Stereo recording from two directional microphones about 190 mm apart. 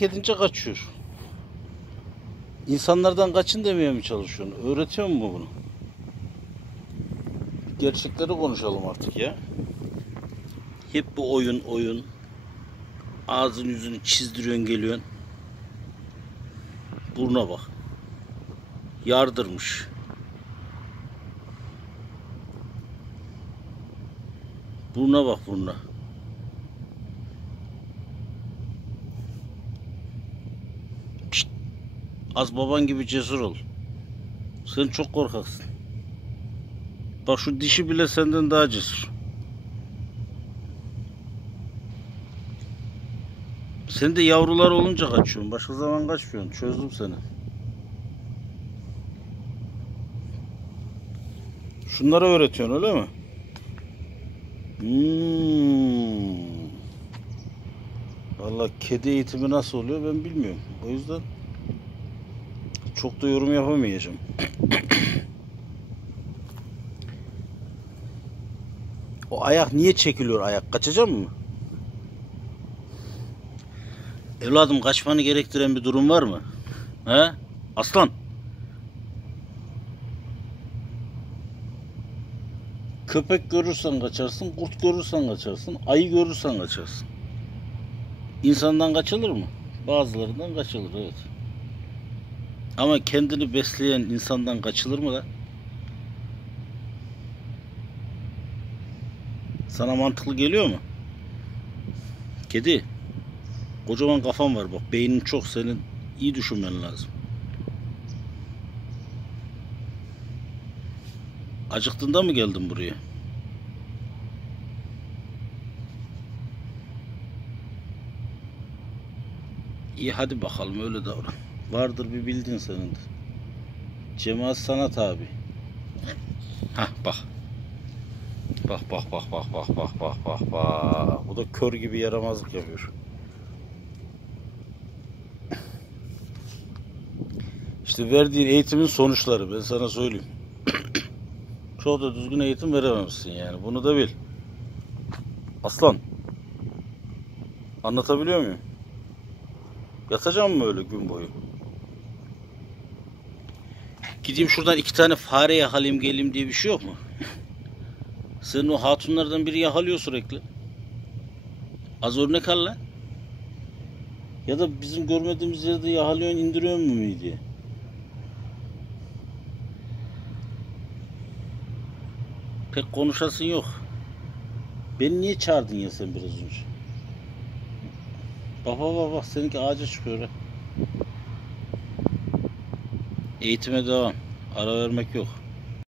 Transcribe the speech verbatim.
edince kaçıyor. İnsanlardan kaçın demeye mi çalışıyorsun? Öğretiyor mu bunu? Gerçekleri konuşalım artık ya. Hep bu oyun oyun. Ağzını yüzünü çizdiriyorsun geliyorsun. Buruna bak. Yardırmış. Buruna bak buruna. Pişt. Az baban gibi cesur ol. Sen çok korkaksın. Bak şu dişi bile senden daha cesur. Sen de yavrular olunca kaçıyorsun. Başka zaman kaçmıyorsun. Çözdüm seni. Şunları öğretiyorsun öyle mi? Hmm. Vallahi kedi eğitimi nasıl oluyor ben bilmiyorum. O yüzden çok da yorum yapamayacağım. O ayak niye çekiliyor ayak? Kaçacak mı? Evladım kaçmanı gerektiren bir durum var mı? He? Aslan. Köpek görürsen kaçarsın, kurt görürsen kaçarsın, ayı görürsen kaçarsın. İnsandan kaçılır mı? Bazılarından kaçılır, evet. Ama kendini besleyen insandan kaçılır mı da? Sana mantıklı geliyor mu? Kedi. Kocaman kafan var bak, beynin çok, senin iyi düşünmen lazım. Acıktığında mı geldin buraya? İyi hadi bakalım öyle davran. Vardır bir bildin senin de. Cemal Sanat abi. Hah bak. Bak bak bak bak bak bak bak bak bak. Bu da kör gibi yaramazlık yapıyor. İşte verdiğin eğitimin sonuçları, ben sana söyleyeyim. Çok da düzgün eğitim verememişsin yani, bunu da bil. Aslan. Anlatabiliyor muyum? Yatacağım mı öyle gün boyu? Gideyim şuradan iki tane fare yakalayayım geleyim diye bir şey yok mu? Senin o hatunlardan biri yakalıyor sürekli. Az örnek al lan. Ya da bizim görmediğimiz yerde yakalıyorsun, indiriyorsun mu diye. Pek konuşasın yok. Beni niye çağırdın ya sen biraz önce? Bak bak bak bak, seninki ağaca çıkıyor ha. Eğitime devam. Ara vermek yok.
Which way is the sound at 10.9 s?
Centre (ahead or behind).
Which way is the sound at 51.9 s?
10° left (ahead or behind).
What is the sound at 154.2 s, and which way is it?
Speech, centre (ahead or behind).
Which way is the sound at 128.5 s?
5° left (ahead or behind).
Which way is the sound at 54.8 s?
15° left (ahead or behind).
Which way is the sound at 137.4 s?
10° left (ahead or behind).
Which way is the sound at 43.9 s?
5° left (ahead or behind).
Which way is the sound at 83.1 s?
20° left (ahead or behind).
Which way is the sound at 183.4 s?
5° left (ahead or behind).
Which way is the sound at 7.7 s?
20° left (ahead or behind).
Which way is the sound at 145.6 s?
10° left (ahead or behind).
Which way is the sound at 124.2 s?
20° left (ahead or behind).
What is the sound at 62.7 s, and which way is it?
Speech, 10° left (ahead or behind).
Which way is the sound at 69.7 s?
10° left (ahead or behind).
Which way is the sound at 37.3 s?
Centre (ahead or behind).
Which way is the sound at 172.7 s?
10° left (ahead or behind).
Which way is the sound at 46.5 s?
20° left (ahead or behind).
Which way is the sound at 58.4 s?
10° left (ahead or behind).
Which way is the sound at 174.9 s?
20° left (ahead or behind).